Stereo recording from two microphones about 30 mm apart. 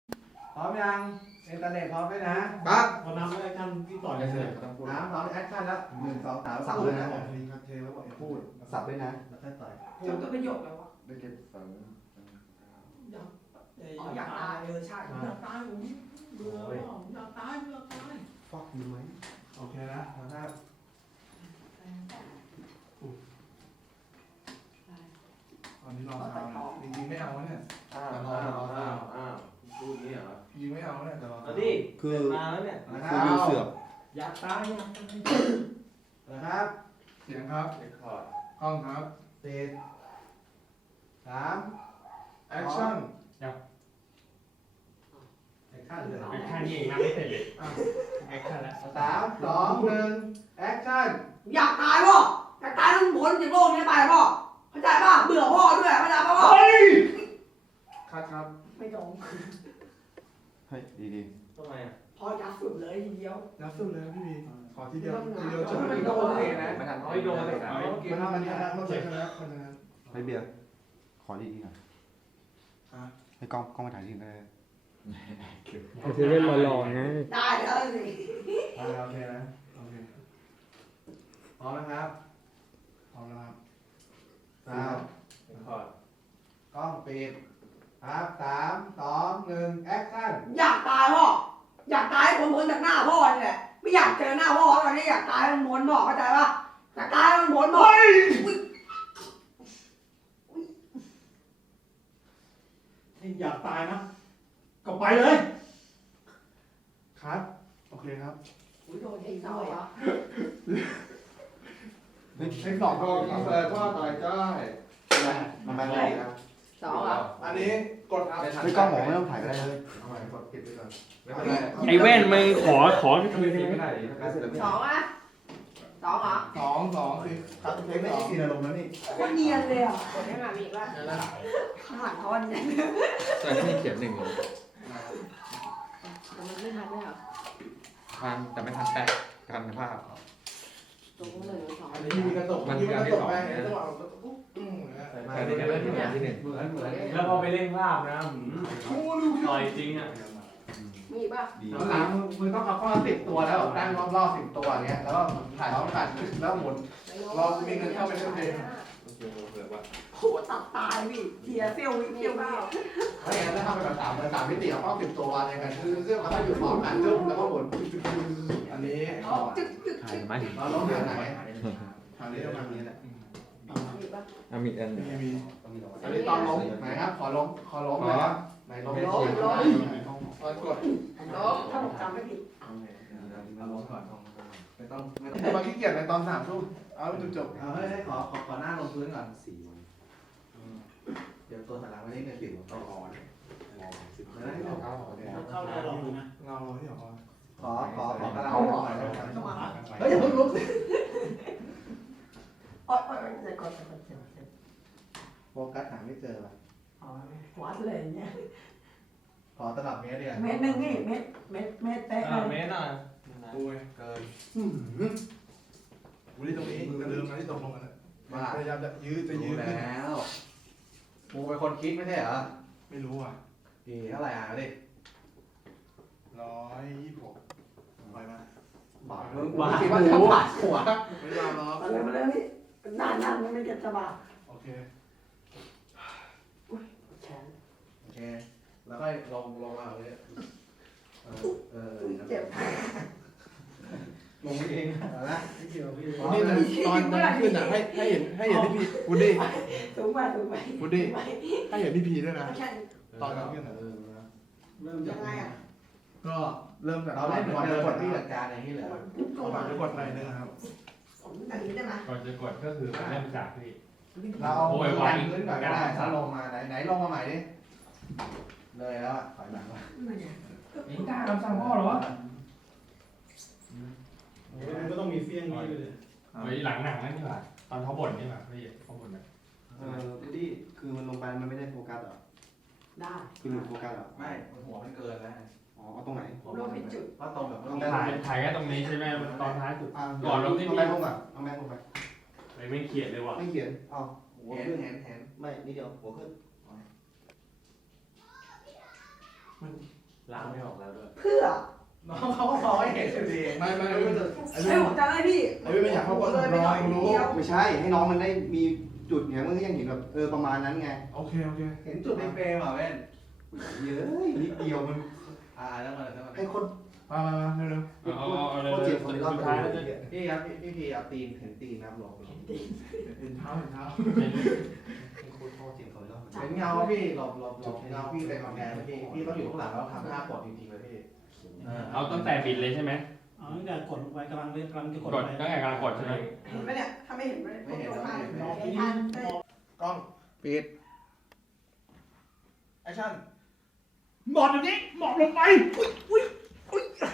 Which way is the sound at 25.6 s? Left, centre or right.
Centre.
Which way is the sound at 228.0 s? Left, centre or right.
Centre.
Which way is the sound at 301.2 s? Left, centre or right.
Centre.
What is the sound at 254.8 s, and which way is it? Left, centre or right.
A man's voice, centre.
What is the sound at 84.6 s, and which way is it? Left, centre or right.
Speech, centre.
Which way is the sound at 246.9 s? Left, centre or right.
Centre.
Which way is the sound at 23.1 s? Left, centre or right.
Centre.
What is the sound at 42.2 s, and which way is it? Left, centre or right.
Bow-wow, centre.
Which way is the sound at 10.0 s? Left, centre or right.
Centre.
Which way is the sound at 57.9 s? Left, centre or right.
Centre.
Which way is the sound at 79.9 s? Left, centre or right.
Centre.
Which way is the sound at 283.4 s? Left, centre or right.
Centre.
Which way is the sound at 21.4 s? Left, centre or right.
Centre.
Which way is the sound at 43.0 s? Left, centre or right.
Centre.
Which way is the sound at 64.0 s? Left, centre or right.
Centre.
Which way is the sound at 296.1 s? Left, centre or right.
Centre.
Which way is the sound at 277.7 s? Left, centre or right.
Centre.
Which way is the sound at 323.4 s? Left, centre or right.
Centre.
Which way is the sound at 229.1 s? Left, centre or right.
Centre.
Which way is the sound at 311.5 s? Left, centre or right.
Centre.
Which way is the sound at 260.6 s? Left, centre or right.
Centre.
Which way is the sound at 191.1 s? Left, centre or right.
Centre.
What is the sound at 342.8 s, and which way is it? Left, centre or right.
Speech, centre.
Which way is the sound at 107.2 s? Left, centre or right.
Centre.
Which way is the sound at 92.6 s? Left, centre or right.
Centre.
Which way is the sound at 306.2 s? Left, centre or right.
Centre.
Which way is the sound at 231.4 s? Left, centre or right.
Centre.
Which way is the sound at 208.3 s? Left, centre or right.
Centre.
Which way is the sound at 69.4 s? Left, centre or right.
Centre.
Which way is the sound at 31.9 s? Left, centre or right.
Left.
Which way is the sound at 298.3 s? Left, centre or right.
Centre.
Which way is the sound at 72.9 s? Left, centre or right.
Centre.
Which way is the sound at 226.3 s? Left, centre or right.
Centre.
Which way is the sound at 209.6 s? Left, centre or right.
Centre.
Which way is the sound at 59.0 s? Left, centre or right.
Centre.